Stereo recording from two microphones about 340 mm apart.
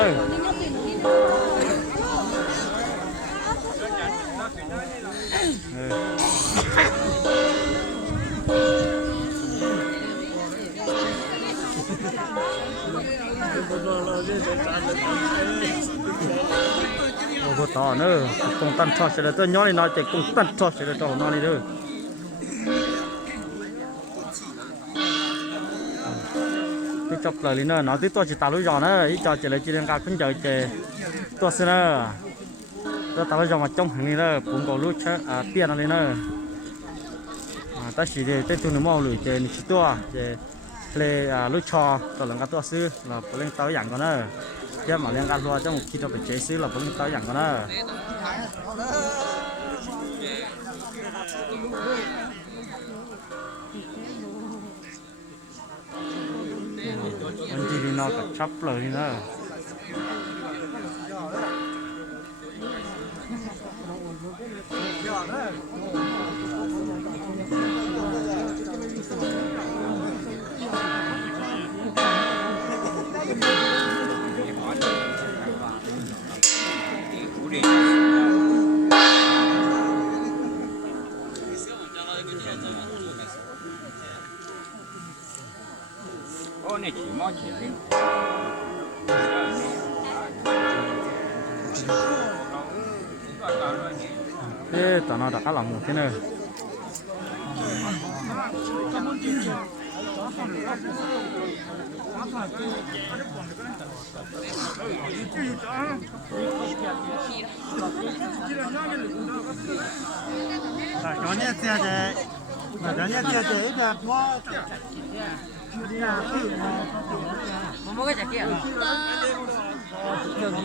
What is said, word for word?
โอ้ต่อเนอะตรงตั้นชอบเสร็จแล้วย้อนเลยน้อยแต่ตรงตั้นชอบเสร็จแล้วน้อยเลยเด้อที่จบเลยเนอะน้อยที่ตัวจิตตาลุยจอเนอะที่จอเจริญจีนการขึ้นเจอเจตัวเสนอตัวตาลุยจอมาจ้องหันนี่เนอะผมก็รู้เชื่อเปลี่ยนอะไรเนอะแต่สีเดียวแต่ตัวหนึ่งมองเลยเจนี่ชิตัวเจเลยลุยชอตัวหลังการตัวซื้อเราไปเล่นเต้าอย่างกันเนอะเจ้าหมาเลี้ยงการรัวเจ้าคิดว่าเป็นเจ๊ซื้อเราไปเล่นเต้าอย่างกันเนอะมันจีดีนอกับชับเลยนี่เนอะ那几毛钱？เอ๊ะตอนนั้นดักอะไรหมดที่เนี่ยตอนนี้เสียใจตอนนี้เสียใจแบบว่า我们个姐姐。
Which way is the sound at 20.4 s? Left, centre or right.
Centre.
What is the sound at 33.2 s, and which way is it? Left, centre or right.
Speech, centre.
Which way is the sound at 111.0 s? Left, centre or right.
Centre.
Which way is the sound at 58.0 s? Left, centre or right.
Centre.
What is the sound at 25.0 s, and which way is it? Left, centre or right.
Livestock, centre.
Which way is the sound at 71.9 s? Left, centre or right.
Centre.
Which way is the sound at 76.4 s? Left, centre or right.
Centre.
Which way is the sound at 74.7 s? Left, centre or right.
Centre.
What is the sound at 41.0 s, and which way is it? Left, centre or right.
Speech, centre.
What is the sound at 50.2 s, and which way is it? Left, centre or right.
Bird, right.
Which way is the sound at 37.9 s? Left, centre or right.
Centre.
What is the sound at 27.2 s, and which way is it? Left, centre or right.
Speech, centre.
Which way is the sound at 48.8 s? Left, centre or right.
Centre.